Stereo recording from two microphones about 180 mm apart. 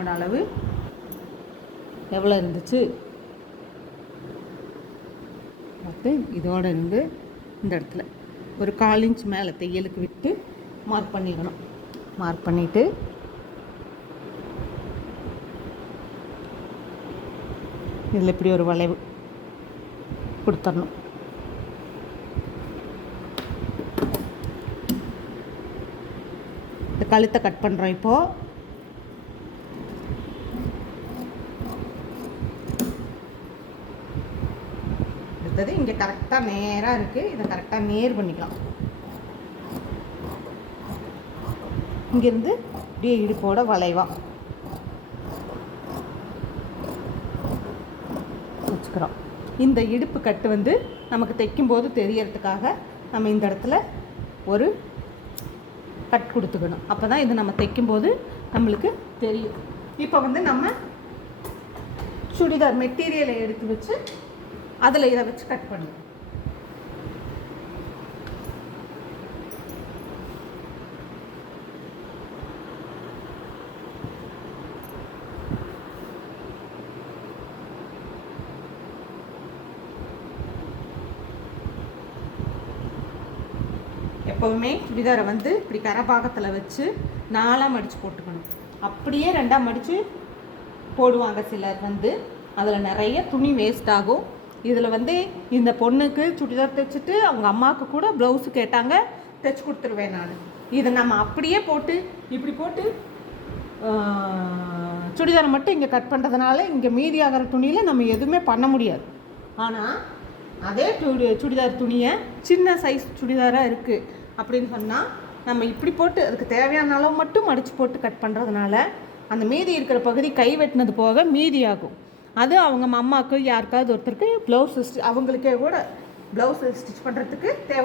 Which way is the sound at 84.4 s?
55° left (ahead or behind).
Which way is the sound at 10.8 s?
40° left (ahead or behind).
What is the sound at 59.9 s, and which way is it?
A woman's voice, 45° left (ahead or behind).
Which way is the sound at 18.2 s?
35° left (ahead or behind).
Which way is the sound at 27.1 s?
50° left (ahead or behind).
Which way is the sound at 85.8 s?
65° left (ahead or behind).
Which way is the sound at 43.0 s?
40° left (ahead or behind).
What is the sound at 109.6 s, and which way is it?
A woman's voice, 30° left (ahead or behind).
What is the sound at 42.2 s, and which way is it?
A woman's voice, 40° left (ahead or behind).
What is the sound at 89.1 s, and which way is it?
A woman's voice, 40° left (ahead or behind).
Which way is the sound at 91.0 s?
40° left (ahead or behind).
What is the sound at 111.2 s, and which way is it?
A woman's voice, 40° left (ahead or behind).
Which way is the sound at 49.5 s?
45° left (ahead or behind).